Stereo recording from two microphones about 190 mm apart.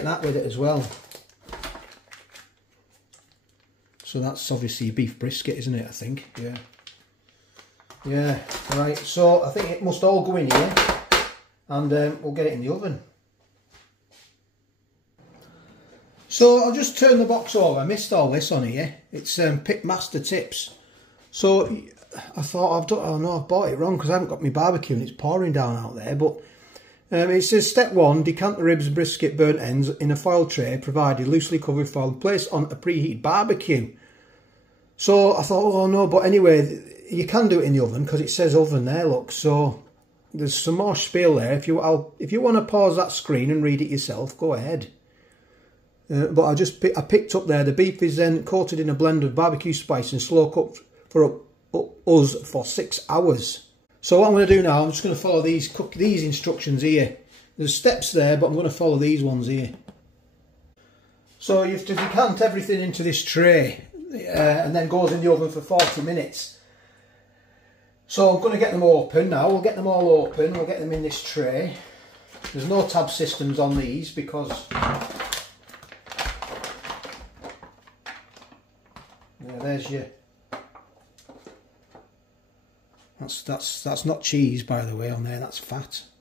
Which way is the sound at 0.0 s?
30° left (ahead or behind).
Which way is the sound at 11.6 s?
15° left (ahead or behind).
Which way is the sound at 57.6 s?
35° left (ahead or behind).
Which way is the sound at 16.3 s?
50° left (ahead or behind).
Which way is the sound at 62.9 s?
40° left (ahead or behind).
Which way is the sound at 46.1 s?
20° right (ahead or behind).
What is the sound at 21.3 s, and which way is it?
Speech, 20° left (ahead or behind).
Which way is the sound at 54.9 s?
45° left (ahead or behind).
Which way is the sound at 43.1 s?
10° right (ahead or behind).